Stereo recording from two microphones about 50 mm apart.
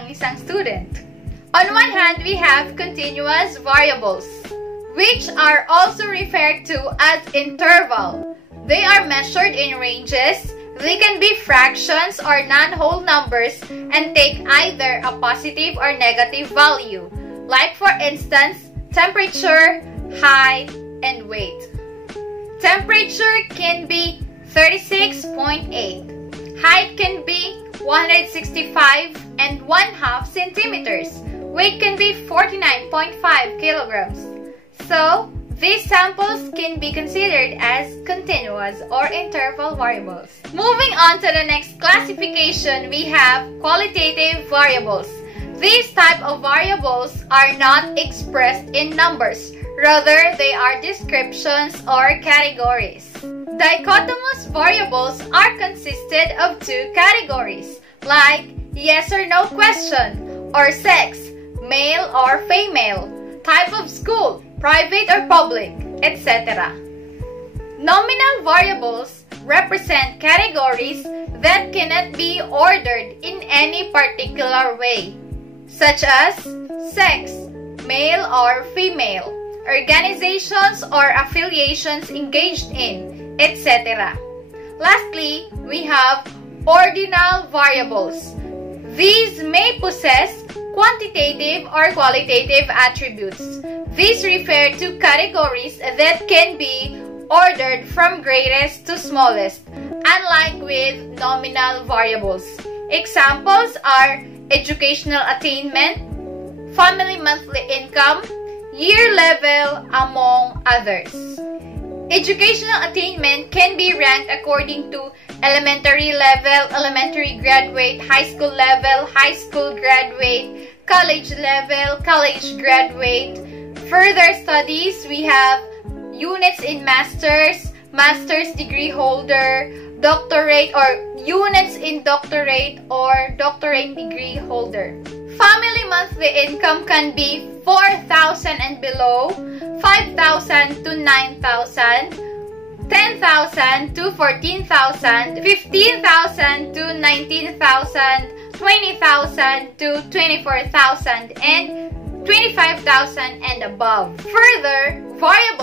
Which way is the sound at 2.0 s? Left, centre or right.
Centre.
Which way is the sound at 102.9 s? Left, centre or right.
Right.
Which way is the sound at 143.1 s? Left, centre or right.
Right.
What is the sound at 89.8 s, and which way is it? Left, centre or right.
A woman's voice, right.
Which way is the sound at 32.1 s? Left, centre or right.
Right.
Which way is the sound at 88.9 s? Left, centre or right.
Centre.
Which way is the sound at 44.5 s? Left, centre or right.
Centre.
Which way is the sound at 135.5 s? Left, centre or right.
Centre.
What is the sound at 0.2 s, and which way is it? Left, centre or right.
A woman's voice, centre.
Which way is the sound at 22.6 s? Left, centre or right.
Centre.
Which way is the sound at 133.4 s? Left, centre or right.
Centre.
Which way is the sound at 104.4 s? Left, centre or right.
Right.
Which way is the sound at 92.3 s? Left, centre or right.
Right.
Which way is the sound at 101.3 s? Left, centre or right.
Centre.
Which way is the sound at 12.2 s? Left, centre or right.
Centre.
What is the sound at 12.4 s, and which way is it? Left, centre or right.
A child's voice, right.